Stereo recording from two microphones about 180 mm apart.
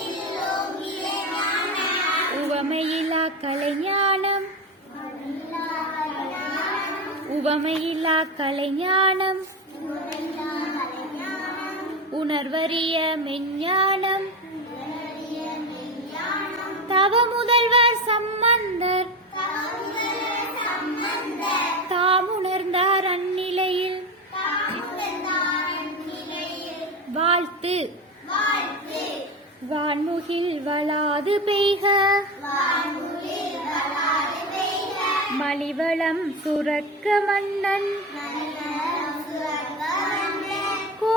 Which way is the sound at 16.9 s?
30° right (ahead or behind).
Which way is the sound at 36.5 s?
Centre (ahead or behind).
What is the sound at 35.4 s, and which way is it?
Speech, centre (ahead or behind).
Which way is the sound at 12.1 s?
25° right (ahead or behind).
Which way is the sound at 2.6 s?
35° right (ahead or behind).